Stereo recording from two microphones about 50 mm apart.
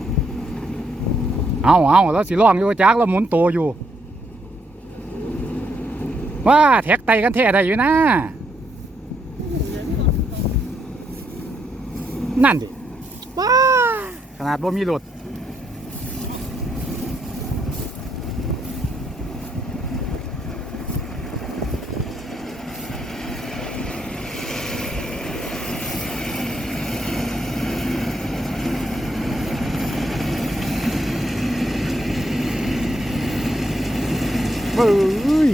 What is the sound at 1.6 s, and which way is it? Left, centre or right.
Speech, right.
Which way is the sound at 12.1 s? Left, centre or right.
Centre.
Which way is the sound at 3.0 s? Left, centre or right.
Right.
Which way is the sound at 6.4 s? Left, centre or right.
Right.